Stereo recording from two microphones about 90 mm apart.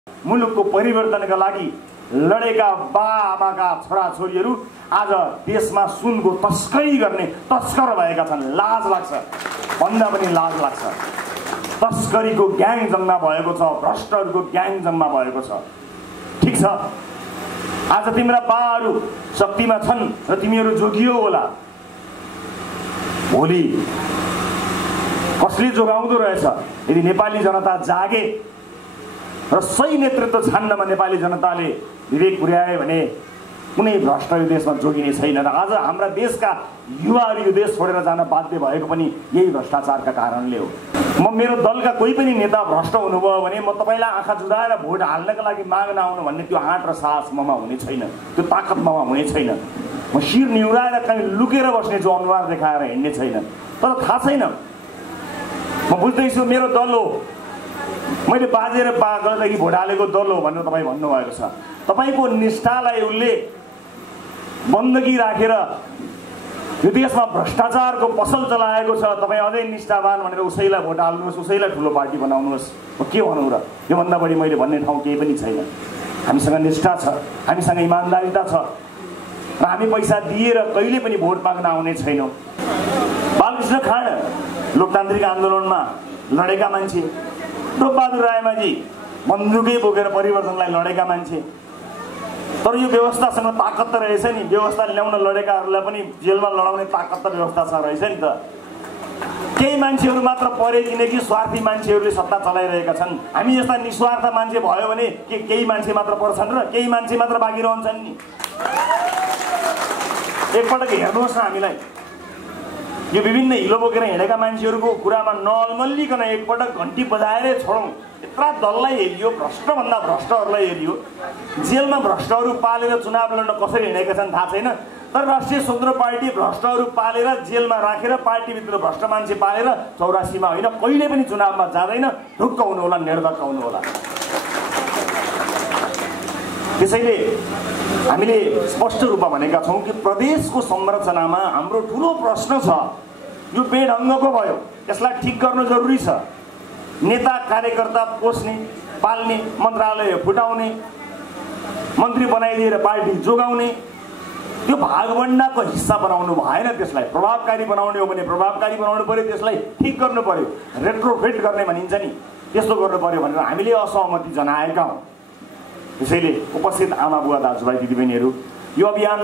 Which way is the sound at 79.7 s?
35° right (ahead or behind).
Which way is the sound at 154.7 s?
35° right (ahead or behind).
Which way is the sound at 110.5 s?
35° right (ahead or behind).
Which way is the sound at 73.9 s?
40° right (ahead or behind).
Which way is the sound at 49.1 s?
35° right (ahead or behind).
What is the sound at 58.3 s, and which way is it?
A man's voice, 40° right (ahead or behind).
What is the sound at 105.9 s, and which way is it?
A man's voice, 35° right (ahead or behind).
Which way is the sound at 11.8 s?
35° right (ahead or behind).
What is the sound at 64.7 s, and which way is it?
A man's voice, 35° right (ahead or behind).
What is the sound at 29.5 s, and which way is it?
A man's voice, 40° right (ahead or behind).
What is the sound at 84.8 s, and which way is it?
A man's voice, 35° right (ahead or behind).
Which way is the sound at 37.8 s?
50° right (ahead or behind).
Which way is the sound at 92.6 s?
35° right (ahead or behind).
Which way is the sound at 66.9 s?
35° right (ahead or behind).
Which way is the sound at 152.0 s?
35° right (ahead or behind).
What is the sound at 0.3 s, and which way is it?
A man's voice, 35° right (ahead or behind).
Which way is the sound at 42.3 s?
40° right (ahead or behind).